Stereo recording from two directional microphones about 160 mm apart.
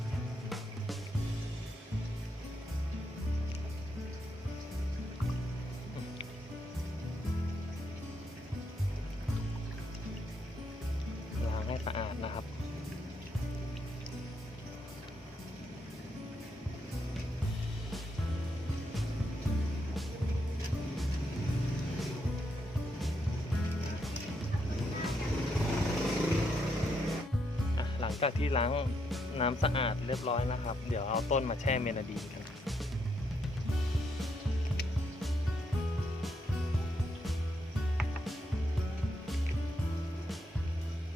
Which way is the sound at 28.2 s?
35° left (ahead or behind).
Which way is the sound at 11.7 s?
35° left (ahead or behind).